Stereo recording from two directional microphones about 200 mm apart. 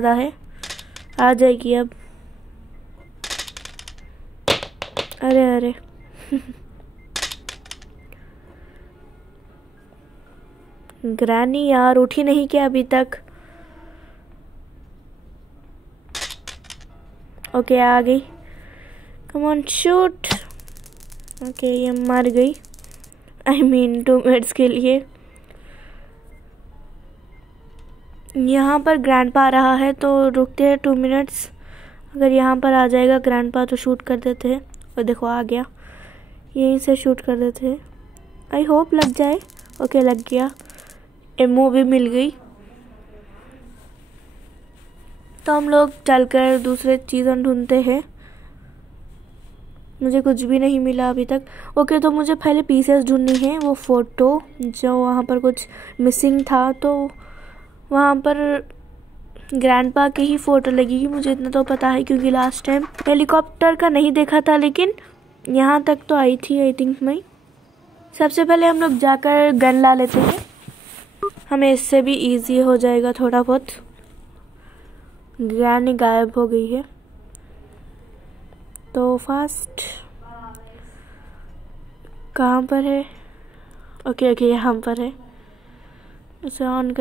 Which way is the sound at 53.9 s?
15° right (ahead or behind).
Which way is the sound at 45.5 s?
Centre (ahead or behind).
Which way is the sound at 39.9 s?
15° right (ahead or behind).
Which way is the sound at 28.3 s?
Centre (ahead or behind).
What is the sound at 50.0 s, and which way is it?
A woman's voice, 10° right (ahead or behind).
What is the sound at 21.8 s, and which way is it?
Speech, centre (ahead or behind).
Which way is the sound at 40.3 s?
Centre (ahead or behind).